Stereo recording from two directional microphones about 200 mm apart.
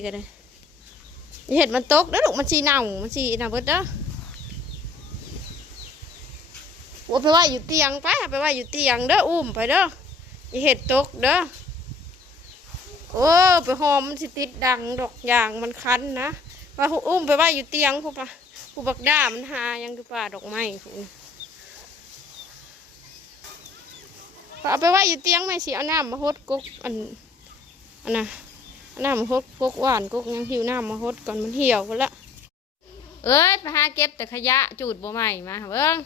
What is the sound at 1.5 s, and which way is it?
Speech, 10° right (ahead or behind).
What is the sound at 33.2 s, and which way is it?
A woman's voice, 10° left (ahead or behind).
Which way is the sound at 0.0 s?
5° right (ahead or behind).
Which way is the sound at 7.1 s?
20° right (ahead or behind).